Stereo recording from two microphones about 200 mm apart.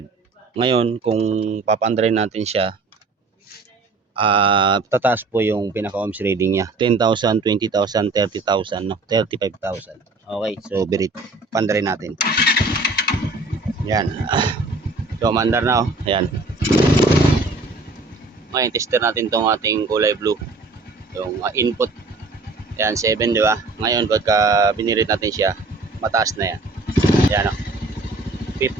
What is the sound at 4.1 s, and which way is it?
Speech, 25° right (ahead or behind).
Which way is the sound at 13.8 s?
20° right (ahead or behind).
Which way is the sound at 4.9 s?
10° right (ahead or behind).